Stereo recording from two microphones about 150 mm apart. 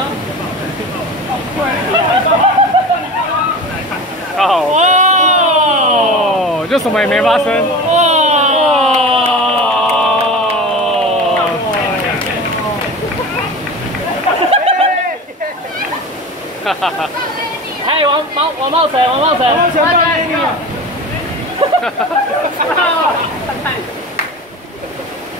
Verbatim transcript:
刚好。哦，就什么也没发生。哇！哈哈哈！哎，王王王茂成，王茂成，王茂成抱给你。哈哈哈！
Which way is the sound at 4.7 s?
50° right (ahead or behind).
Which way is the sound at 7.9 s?
50° right (ahead or behind).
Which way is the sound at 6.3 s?
Centre (ahead or behind).